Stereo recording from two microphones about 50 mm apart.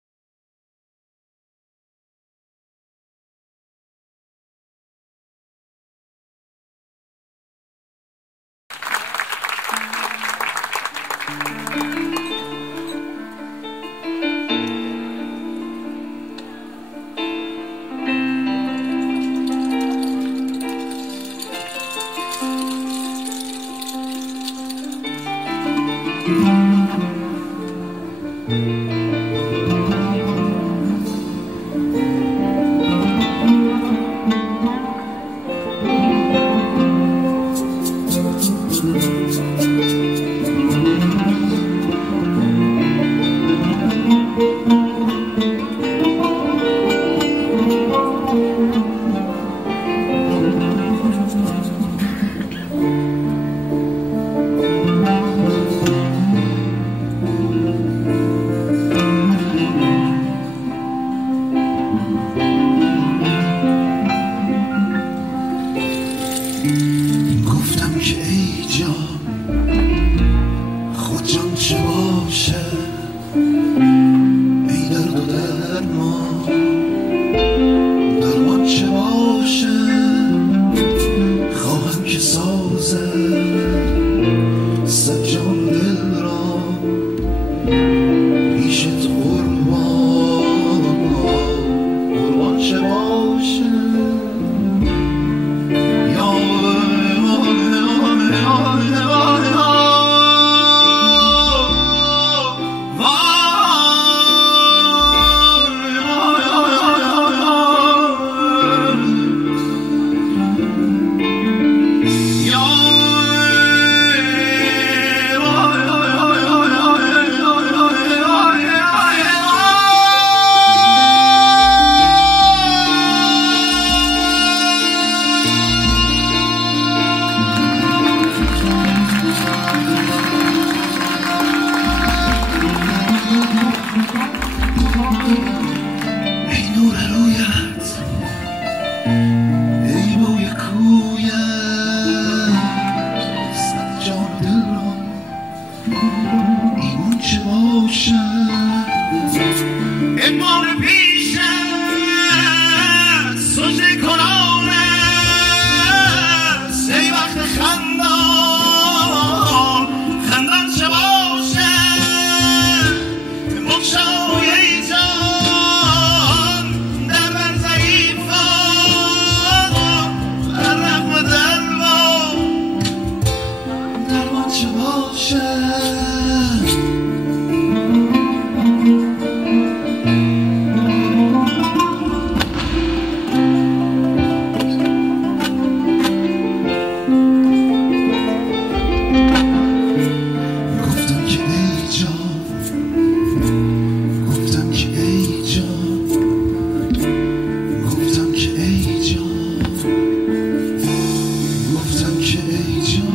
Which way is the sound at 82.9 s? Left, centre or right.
Centre.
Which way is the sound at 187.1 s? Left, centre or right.
Centre.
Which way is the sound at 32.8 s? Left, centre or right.
Centre.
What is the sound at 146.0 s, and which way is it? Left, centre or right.
Music, centre.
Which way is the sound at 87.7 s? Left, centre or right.
Centre.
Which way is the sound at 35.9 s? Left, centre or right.
Centre.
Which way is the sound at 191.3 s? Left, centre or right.
Centre.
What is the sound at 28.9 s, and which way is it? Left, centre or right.
Music, centre.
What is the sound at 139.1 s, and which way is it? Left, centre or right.
Music, centre.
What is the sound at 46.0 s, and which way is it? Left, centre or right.
Music, centre.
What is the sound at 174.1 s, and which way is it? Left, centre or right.
Music, centre.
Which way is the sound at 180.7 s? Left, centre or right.
Centre.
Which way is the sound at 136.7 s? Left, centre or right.
Centre.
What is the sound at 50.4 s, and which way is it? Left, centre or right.
Music, centre.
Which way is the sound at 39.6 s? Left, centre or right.
Centre.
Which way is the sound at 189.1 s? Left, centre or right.
Centre.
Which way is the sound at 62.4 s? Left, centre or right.
Centre.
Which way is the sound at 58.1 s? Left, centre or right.
Centre.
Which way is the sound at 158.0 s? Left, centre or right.
Centre.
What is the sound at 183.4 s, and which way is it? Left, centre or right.
Music, centre.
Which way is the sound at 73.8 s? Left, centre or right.
Centre.